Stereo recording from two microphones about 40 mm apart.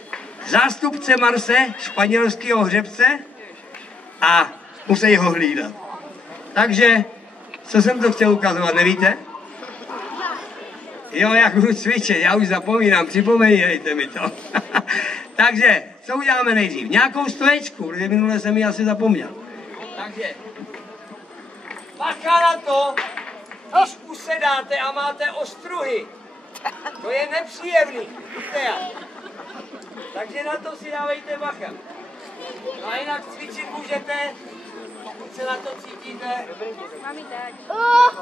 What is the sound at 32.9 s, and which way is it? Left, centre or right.
A man's voice, centre.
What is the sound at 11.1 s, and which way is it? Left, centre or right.
A man's voice, centre.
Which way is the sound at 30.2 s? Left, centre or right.
Centre.